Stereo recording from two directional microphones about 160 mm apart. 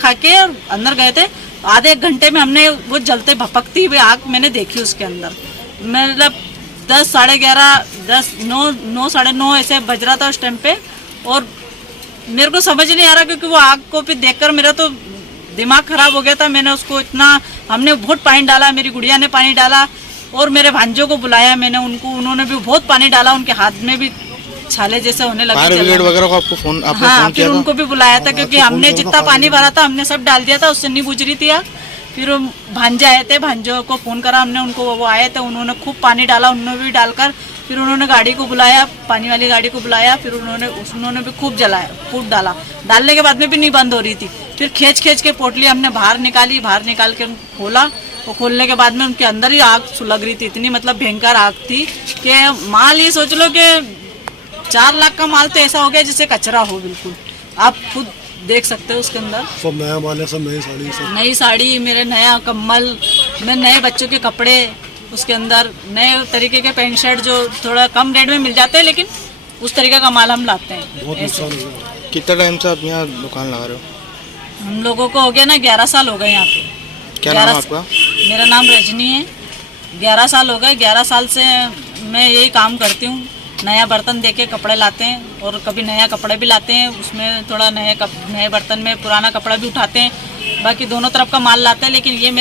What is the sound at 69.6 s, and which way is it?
A man's voice, 10° right (ahead or behind).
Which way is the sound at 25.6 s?
30° left (ahead or behind).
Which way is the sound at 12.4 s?
10° right (ahead or behind).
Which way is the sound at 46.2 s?
15° right (ahead or behind).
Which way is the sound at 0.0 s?
15° right (ahead or behind).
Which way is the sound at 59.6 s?
Centre (ahead or behind).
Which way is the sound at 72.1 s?
30° left (ahead or behind).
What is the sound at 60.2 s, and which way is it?
A man's voice, 20° right (ahead or behind).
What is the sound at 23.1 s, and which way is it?
A man's voice, 15° right (ahead or behind).